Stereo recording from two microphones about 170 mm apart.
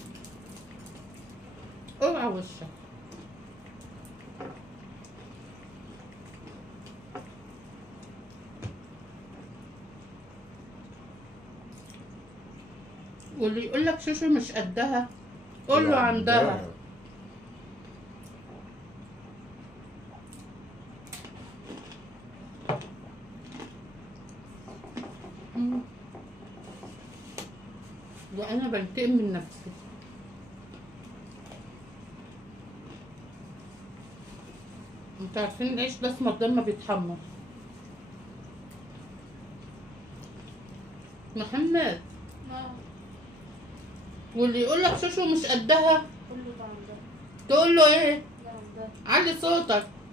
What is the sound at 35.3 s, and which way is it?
A woman's voice, 20° right (ahead or behind).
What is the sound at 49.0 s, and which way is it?
Speech, 25° right (ahead or behind).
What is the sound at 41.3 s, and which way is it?
A woman's voice, 15° right (ahead or behind).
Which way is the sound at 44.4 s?
25° right (ahead or behind).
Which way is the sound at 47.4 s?
25° right (ahead or behind).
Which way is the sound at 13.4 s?
10° right (ahead or behind).